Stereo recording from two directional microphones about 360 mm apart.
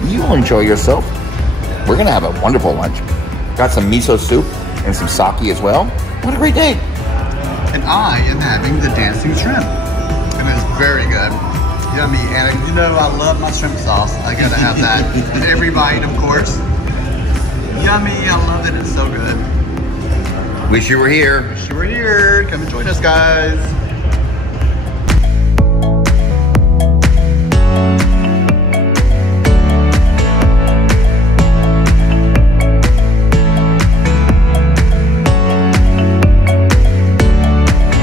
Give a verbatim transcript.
You'll enjoy yourself. We're gonna have a wonderful lunch. Got some miso soup and some sake as well. What a great day. And I am having the dancing shrimp. And it's very good. Yummy. And you know I love my shrimp sauce. I gotta have that on every bite, of course. Yummy. I love it. It's so good. Wish you were here. Wish you were here. Come and join us, guys.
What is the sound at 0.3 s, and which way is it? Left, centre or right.
Speech, centre.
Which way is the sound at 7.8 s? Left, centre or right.
Centre.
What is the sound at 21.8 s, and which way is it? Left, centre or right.
Speech, centre.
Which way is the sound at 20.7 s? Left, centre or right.
Left.